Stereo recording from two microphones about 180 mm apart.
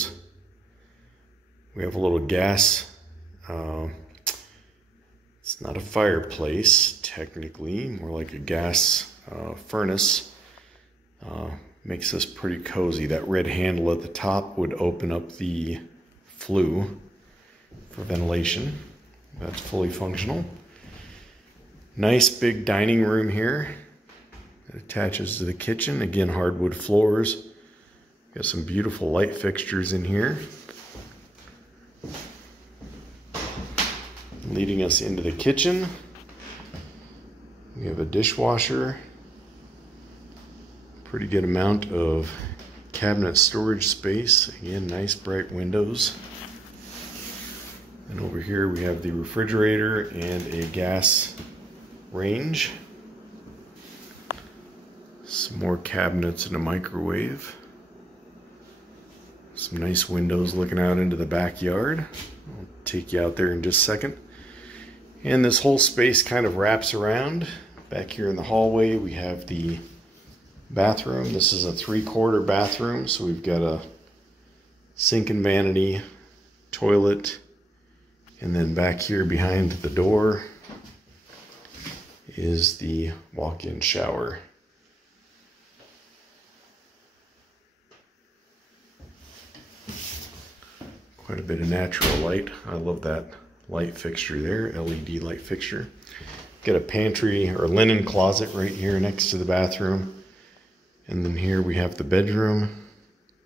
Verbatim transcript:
We have a little gas. Uh, it's not a fireplace, technically, more like a gas uh, furnace. Uh, makes this pretty cozy. That red handle at the top would open up the flue for ventilation. That's fully functional. Nice big dining room here. It attaches to the kitchen. Again, hardwood floors. Got some beautiful light fixtures in here. Leading us into the kitchen, we have a dishwasher. Pretty good amount of cabinet storage space. Again, nice bright windows. And over here we have the refrigerator and a gas range. Some more cabinets and a microwave. Some nice windows looking out into the backyard. I'll take you out there in just a second. And this whole space kind of wraps around. Back here in the hallway we have the bathroom. This is a three-quarter bathroom, so we've got a sink and vanity, toilet, and then back here behind the door is the walk-in shower. Quite a bit of natural light. I love that light fixture there, L E D light fixture. Got a pantry or linen closet right here next to the bathroom. And then here we have the bedroom.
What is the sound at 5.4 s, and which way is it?
Speech, 5° left (ahead or behind).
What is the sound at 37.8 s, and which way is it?
Speech, 10° left (ahead or behind).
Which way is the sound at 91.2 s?
10° left (ahead or behind).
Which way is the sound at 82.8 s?
10° left (ahead or behind).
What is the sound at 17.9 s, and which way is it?
Speech, centre (ahead or behind).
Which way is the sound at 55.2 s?
5° left (ahead or behind).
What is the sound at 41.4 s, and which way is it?
Speech, 10° left (ahead or behind).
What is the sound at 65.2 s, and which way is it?
Speech, 5° left (ahead or behind).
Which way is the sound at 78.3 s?
15° left (ahead or behind).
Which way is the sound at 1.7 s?
5° left (ahead or behind).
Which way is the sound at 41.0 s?
10° left (ahead or behind).